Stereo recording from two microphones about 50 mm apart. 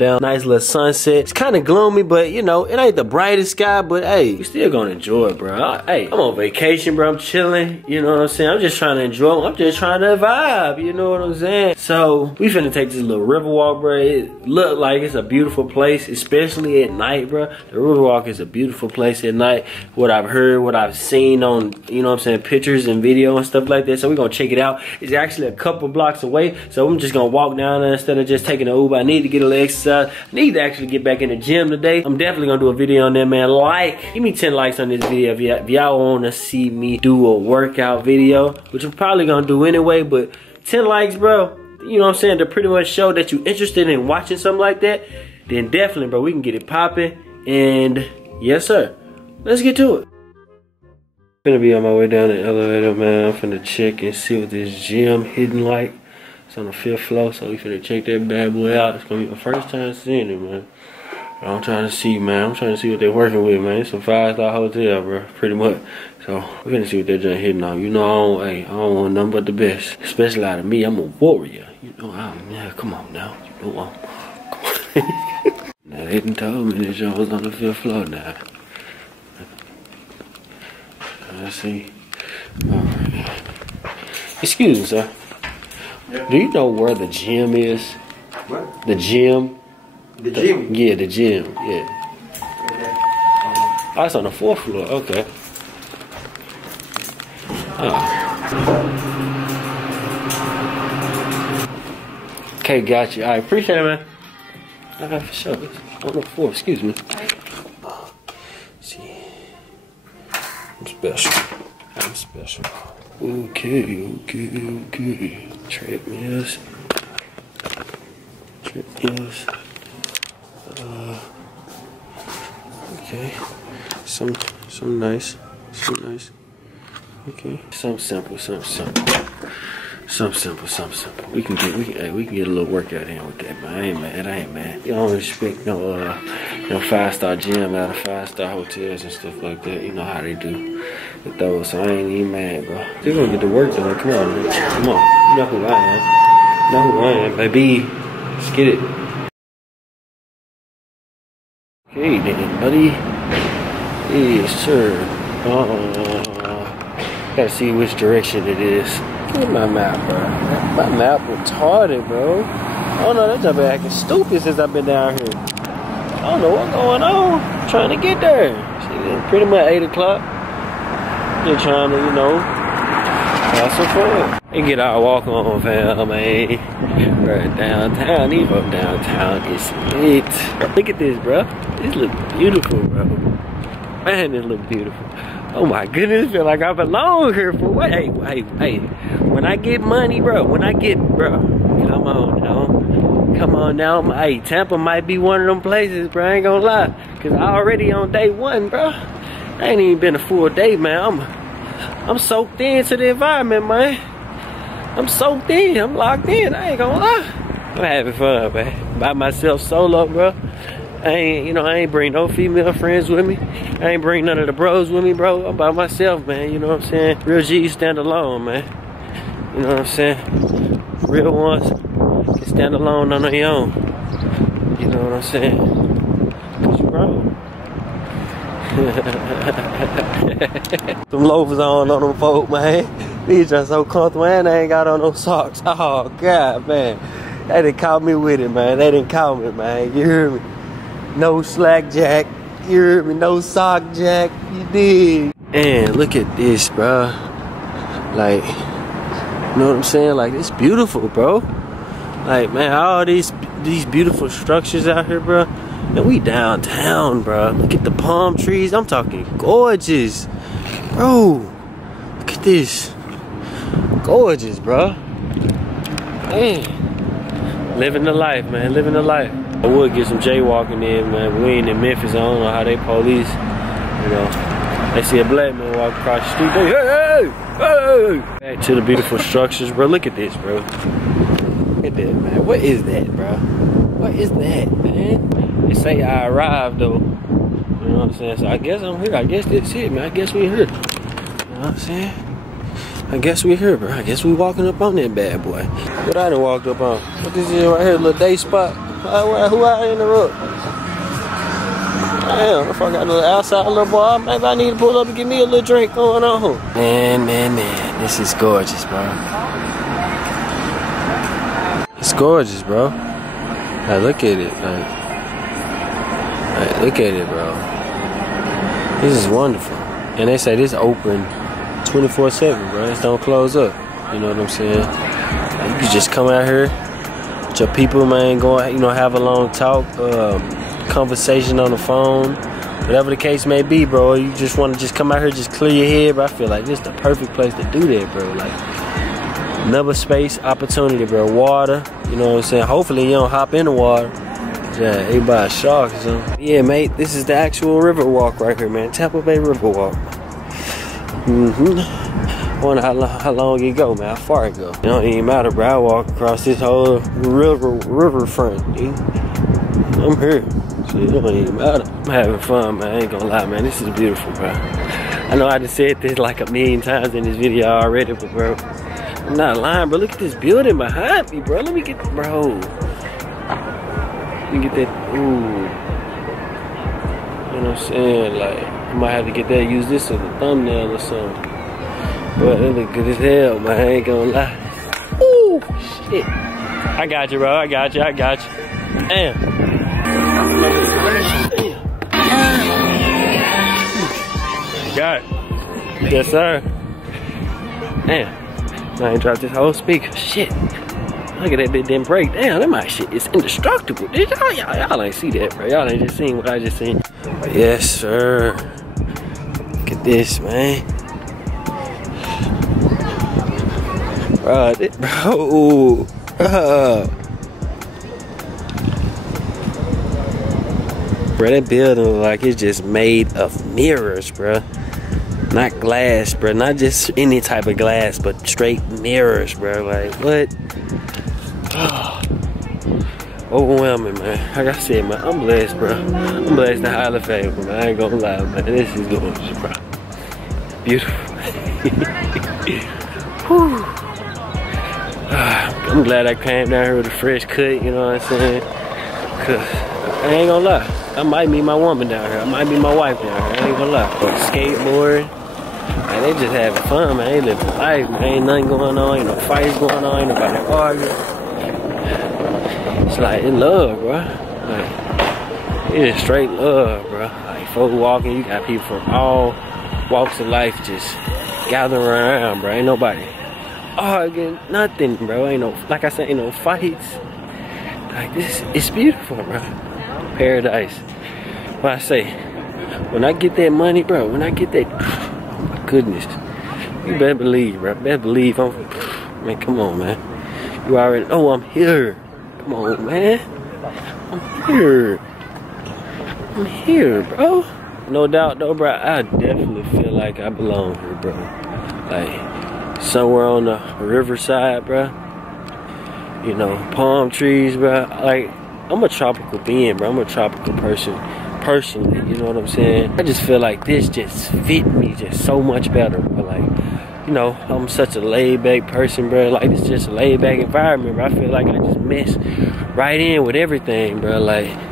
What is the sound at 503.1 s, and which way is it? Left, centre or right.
Speech, centre.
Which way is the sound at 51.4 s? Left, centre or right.
Centre.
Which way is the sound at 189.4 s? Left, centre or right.
Centre.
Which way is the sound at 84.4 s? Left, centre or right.
Centre.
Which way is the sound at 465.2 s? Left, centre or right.
Right.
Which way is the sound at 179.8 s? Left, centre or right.
Right.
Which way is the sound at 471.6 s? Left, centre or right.
Right.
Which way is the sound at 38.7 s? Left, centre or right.
Centre.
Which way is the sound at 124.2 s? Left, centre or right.
Centre.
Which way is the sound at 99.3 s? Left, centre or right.
Right.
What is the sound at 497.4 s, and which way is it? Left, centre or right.
Speech, centre.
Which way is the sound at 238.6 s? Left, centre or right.
Centre.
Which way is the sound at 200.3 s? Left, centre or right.
Right.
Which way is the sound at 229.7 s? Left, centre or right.
Centre.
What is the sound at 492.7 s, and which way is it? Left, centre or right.
Speech, right.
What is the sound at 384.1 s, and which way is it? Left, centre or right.
Speech, right.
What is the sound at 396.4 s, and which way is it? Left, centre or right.
Speech, centre.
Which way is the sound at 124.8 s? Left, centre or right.
Centre.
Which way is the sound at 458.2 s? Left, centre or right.
Right.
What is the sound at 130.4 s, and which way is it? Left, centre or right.
Speech, centre.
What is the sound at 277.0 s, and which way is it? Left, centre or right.
Speech, right.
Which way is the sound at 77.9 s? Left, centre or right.
Centre.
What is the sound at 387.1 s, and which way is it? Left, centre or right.
Speech, centre.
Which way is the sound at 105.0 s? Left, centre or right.
Right.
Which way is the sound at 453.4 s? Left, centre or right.
Centre.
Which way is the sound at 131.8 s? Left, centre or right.
Centre.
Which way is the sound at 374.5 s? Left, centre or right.
Centre.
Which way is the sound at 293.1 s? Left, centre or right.
Centre.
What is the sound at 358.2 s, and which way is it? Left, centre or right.
Speech, centre.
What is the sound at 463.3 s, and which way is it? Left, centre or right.
Speech, centre.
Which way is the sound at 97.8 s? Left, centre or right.
Centre.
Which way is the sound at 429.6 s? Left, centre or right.
Centre.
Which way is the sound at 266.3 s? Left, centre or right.
Centre.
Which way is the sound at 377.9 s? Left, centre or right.
Centre.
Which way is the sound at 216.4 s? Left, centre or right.
Right.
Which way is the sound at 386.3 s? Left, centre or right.
Right.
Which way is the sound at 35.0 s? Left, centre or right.
Centre.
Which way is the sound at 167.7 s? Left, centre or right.
Right.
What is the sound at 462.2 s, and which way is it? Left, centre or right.
Vehicle, right.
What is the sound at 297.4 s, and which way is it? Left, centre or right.
Speech, centre.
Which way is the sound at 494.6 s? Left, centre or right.
Right.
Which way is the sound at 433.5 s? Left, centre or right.
Centre.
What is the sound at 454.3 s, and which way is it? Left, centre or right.
Speech, right.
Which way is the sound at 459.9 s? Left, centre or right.
Right.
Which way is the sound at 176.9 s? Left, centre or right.
Right.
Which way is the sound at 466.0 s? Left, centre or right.
Centre.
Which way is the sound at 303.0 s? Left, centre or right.
Centre.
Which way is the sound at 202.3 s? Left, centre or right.
Centre.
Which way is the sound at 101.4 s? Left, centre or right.
Right.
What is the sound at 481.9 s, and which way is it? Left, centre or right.
Speech, centre.